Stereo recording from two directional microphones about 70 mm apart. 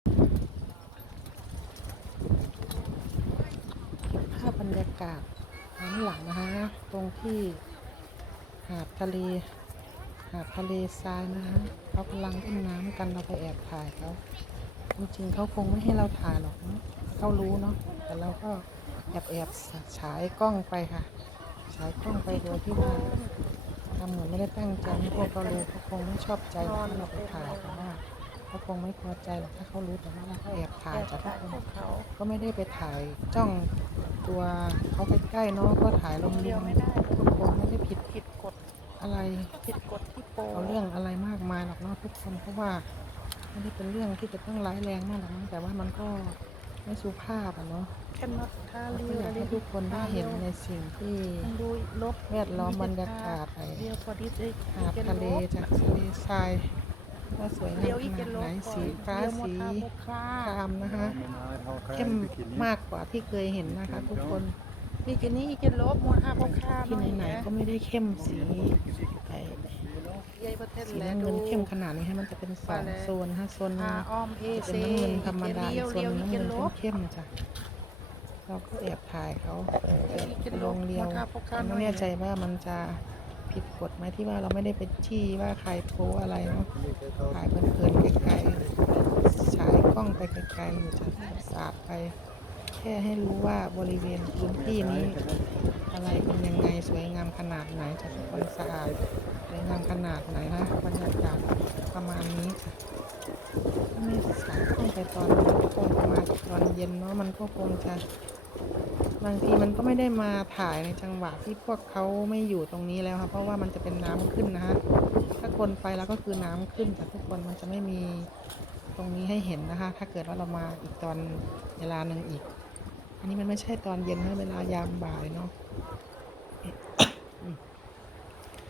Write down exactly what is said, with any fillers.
ภาพบรรยากาศข้างหลังนะคะตรงที่หาดทะเลหาดทะเลทรายนะคะเขากำลังเล่นน้ำกันเราไปแอบถ่ายเขาจริงๆเขาคงไม่ให้เราถ่ายหรอกเขารู้เนาะแต่เราก็แอบแอบฉายกล้องไปค่ะฉายกล้องไปโดยที่ว่าทำเหมือนไม่ได้ตั้งใจพวกเขารู้เขาคงไม่ชอบใจที่เราไปถ่ายแต่ว่าเขาคงไม่พอใจหรอกถ้าเขารู้แต่ว่าเราก็แอบถ่ายจากทุกคนก็ไม่ได้ไปถ่ายจ้องตัวเขาใกล้ๆเนาะก็ถ่ายลงเรียงทุกคนไม่ได้ผิดผิดกฎอะไรผิดกฎที่โปเอาเรื่องอะไรมากมายหรอกเนาะทุกคนเพราะว่าไม่ได้เป็นเรื่องที่จะต้องร้ายแรงมากหรอกแต่ว่ามันก็ไม่สุภาพอ่ะเนาะก็อยากให้ทุกคนได้เห็นในสิ่งที่แวดล้อมบรรยากาศหาดทะเลจากทะเลทรายว่าสวยงามขนาดไหนสีฟ้าสีครามนะคะเข้มมากกว่าที่เคยเห็นนะคะทุกคนนี่จะนี่จะลบหมดอาบคาที่ไหนๆก็ไม่ได้เข้มสีสีน้ำเงินเข้มขนาดนี้ให้มันจะเป็นสองโซนฮะโซนนึงจะเป็นน้ำเงินธรรมดาโซนน้ำเงินเข้มๆจ้ะเราก็แอบถ่ายเขาจะลงเรียวไม่แน่ใจว่ามันจะผิดกฎไหมที่ว่าเราไม่ได้ไปชี้ว่าใครโพสอะไรเนาะถ่ายเผินๆไกลๆฉายกล้องไปไกลๆอยู่จะสาดไปแค่ให้รู้ว่าบริเวณพื้นที่นี้อะไรเป็นยังไงสวยงามขนาดไหนจะเป็นคนสะอาดสวยงามขนาดไหนนะบรรยากาศประมาณนี้จ้ะถ้าไม่สายกล้องไปตอนคงมาตอนเย็นเนาะมันก็คงจะบางทีมันก็ไม่ได้มาถ่ายในจังหวะที่พวกเขาไม่อยู่ตรงนี้แล้วค่ะเพราะว่ามันจะเป็นน้ำขึ้นนะฮะถ้าคนไปแล้วก็คือน้ำขึ้นแต่ทุกคนมันจะไม่มีตรงนี้ให้เห็นนะคะถ้าเกิดว่าเรามาอีกตอนเวลาหนึ่งอีกอันนี้มันไม่ใช่ตอนเย็นนะเวลายามบ่ายเนาะ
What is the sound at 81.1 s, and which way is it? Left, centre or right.
Speech, centre.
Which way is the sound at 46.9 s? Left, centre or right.
Centre.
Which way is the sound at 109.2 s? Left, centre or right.
Centre.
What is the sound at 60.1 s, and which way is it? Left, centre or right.
Speech, right.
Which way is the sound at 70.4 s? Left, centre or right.
Centre.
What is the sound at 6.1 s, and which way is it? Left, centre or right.
Speech, centre.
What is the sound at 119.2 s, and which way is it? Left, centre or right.
Speech, centre.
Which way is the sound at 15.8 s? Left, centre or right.
Centre.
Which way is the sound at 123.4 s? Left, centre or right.
Centre.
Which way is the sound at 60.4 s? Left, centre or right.
Centre.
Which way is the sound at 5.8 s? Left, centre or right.
Right.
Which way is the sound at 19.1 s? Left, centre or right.
Centre.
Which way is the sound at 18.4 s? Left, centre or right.
Centre.